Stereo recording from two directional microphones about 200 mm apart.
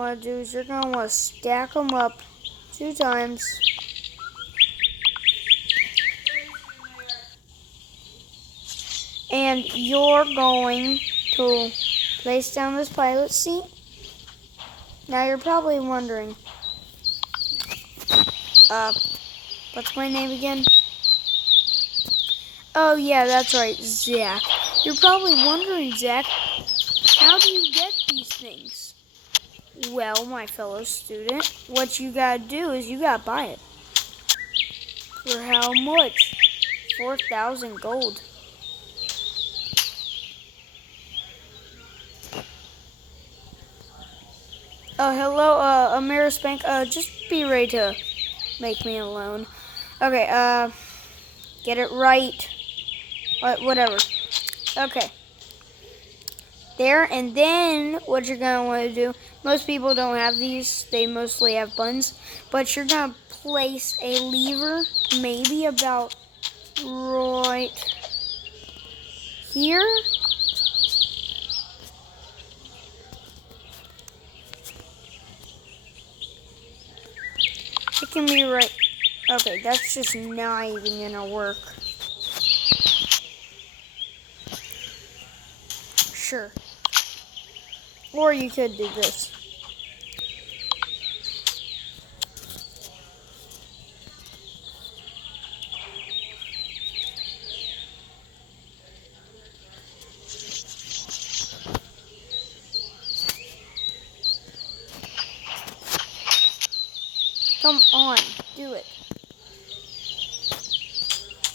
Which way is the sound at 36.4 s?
50° left (ahead or behind).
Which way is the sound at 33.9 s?
50° left (ahead or behind).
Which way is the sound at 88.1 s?
15° right (ahead or behind).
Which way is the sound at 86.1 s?
20° right (ahead or behind).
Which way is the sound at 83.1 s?
50° left (ahead or behind).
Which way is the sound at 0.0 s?
15° right (ahead or behind).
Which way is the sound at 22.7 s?
10° right (ahead or behind).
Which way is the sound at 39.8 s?
50° left (ahead or behind).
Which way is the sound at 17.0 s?
25° left (ahead or behind).